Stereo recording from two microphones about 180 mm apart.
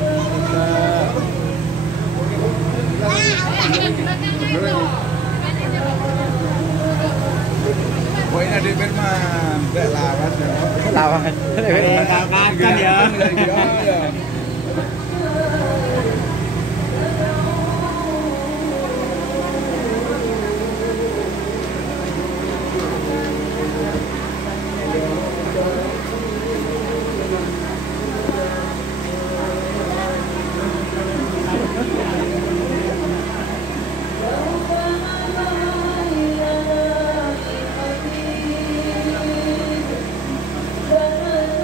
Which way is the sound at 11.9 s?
35° left (ahead or behind).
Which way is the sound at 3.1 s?
20° left (ahead or behind).